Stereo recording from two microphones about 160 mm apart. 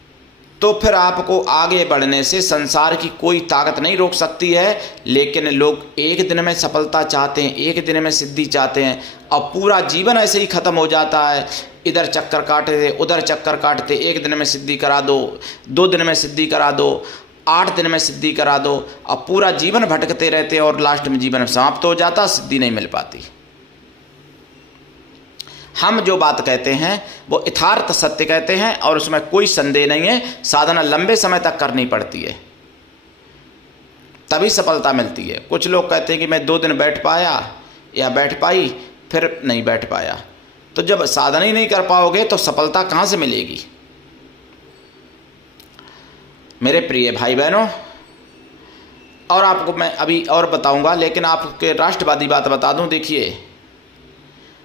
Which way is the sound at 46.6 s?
20° left (ahead or behind).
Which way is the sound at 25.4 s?
20° left (ahead or behind).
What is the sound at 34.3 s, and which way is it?
Speech, 20° left (ahead or behind).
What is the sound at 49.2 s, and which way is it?
A man's voice, 20° left (ahead or behind).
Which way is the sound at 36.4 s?
15° left (ahead or behind).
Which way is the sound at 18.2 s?
20° left (ahead or behind).